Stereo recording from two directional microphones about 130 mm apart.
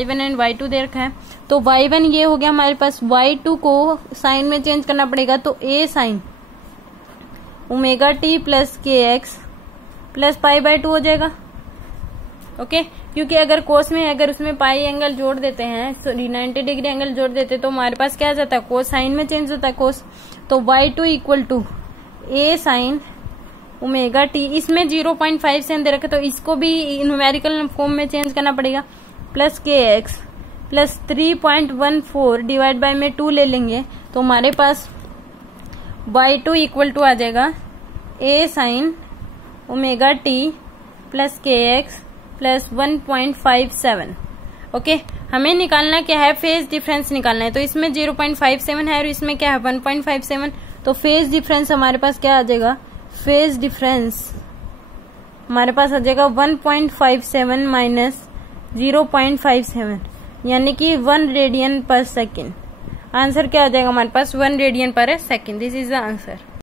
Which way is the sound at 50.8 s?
35° right (ahead or behind).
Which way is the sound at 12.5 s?
5° right (ahead or behind).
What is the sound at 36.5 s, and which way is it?
A woman's voice, 10° right (ahead or behind).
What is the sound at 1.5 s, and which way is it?
A woman's voice, 35° right (ahead or behind).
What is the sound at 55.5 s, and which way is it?
A woman's voice, 20° right (ahead or behind).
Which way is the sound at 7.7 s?
20° right (ahead or behind).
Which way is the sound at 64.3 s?
Centre (ahead or behind).